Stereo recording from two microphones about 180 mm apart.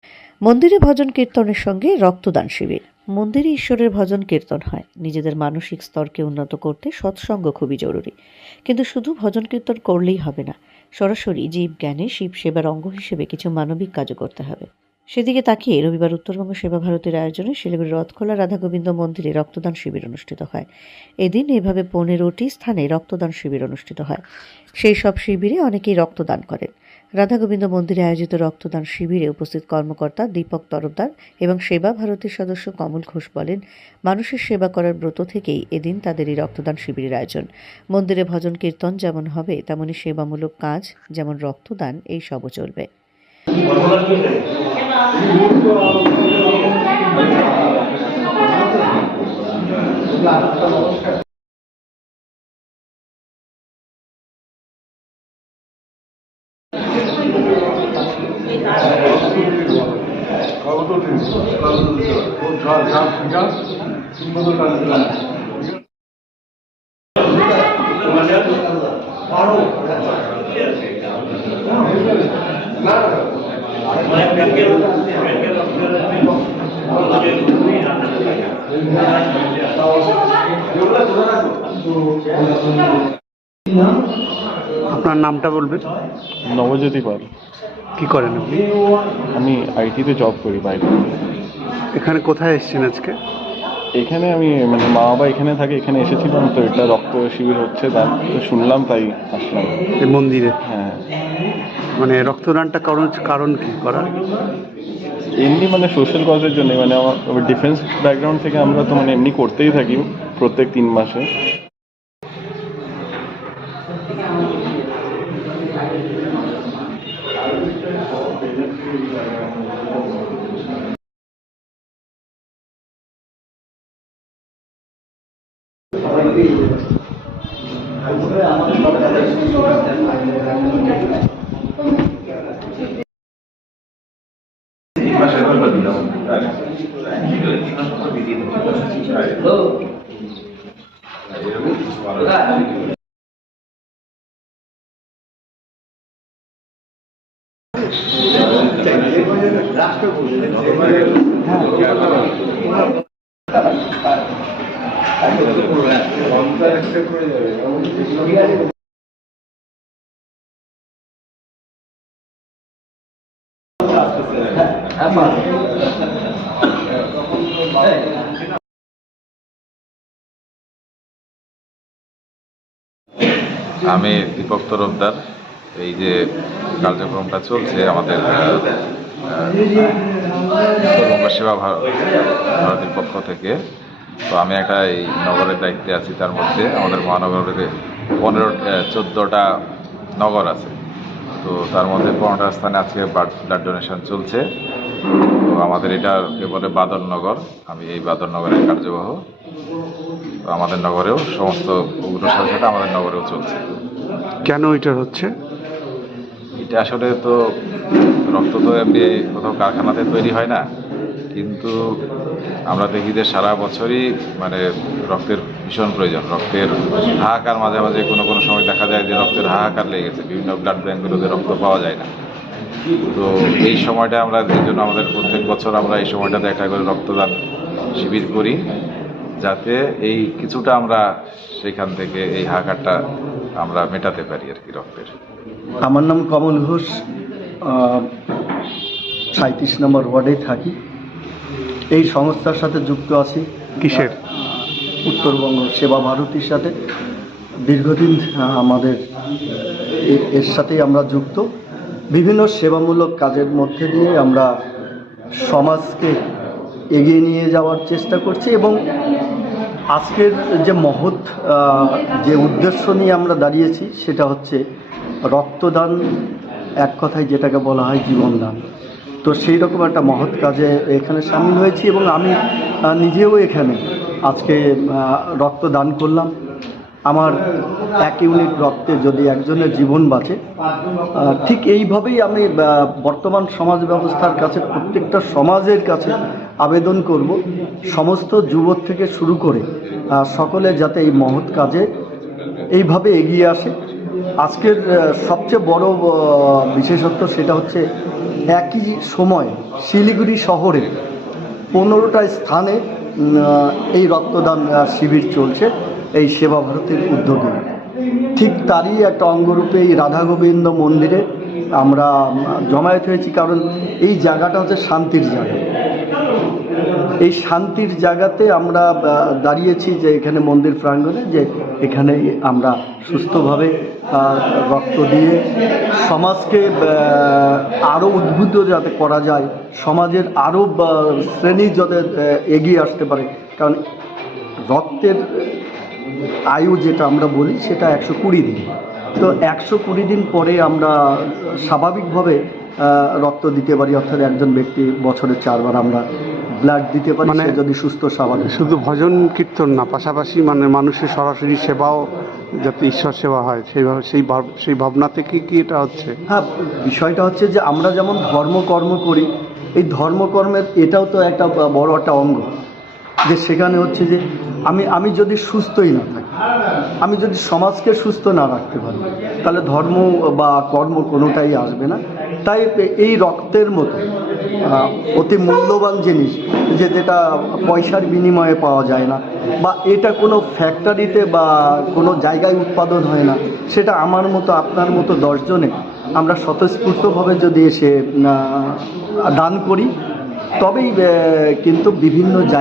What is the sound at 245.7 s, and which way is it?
A man's voice, 10° left (ahead or behind).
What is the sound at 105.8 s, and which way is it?
A man's voice, 5° left (ahead or behind).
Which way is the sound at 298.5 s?
20° left (ahead or behind).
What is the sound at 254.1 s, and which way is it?
A man's voice, 15° left (ahead or behind).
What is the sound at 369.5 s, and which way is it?
A man's voice, 10° left (ahead or behind).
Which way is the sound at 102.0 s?
10° right (ahead or behind).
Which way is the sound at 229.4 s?
10° left (ahead or behind).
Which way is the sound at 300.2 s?
15° left (ahead or behind).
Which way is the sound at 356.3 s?
15° left (ahead or behind).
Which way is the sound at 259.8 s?
10° left (ahead or behind).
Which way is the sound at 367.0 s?
15° left (ahead or behind).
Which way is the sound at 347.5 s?
15° left (ahead or behind).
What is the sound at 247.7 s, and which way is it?
A man's voice, 15° left (ahead or behind).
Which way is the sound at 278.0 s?
15° left (ahead or behind).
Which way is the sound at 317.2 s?
15° left (ahead or behind).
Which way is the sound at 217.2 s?
Centre (ahead or behind).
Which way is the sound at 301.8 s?
15° left (ahead or behind).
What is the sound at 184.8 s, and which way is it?
A man's voice, 5° left (ahead or behind).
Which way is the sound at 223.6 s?
Centre (ahead or behind).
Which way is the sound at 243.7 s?
5° right (ahead or behind).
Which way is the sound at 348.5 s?
20° right (ahead or behind).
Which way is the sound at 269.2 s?
15° left (ahead or behind).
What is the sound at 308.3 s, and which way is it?
A man's voice, 20° left (ahead or behind).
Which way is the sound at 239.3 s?
15° left (ahead or behind).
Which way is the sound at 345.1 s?
10° left (ahead or behind).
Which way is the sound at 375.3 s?
15° left (ahead or behind).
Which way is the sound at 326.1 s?
15° left (ahead or behind).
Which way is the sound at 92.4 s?
10° right (ahead or behind).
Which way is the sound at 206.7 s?
Centre (ahead or behind).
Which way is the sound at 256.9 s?
20° left (ahead or behind).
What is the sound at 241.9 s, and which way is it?
A man's voice, 10° left (ahead or behind).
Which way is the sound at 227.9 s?
5° right (ahead or behind).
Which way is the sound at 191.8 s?
15° left (ahead or behind).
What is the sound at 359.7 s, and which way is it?
A man's voice, 15° left (ahead or behind).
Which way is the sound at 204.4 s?
5° right (ahead or behind).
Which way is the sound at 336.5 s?
15° left (ahead or behind).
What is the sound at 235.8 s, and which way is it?
A man's voice, 15° left (ahead or behind).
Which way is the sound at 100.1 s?
10° right (ahead or behind).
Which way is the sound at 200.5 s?
Centre (ahead or behind).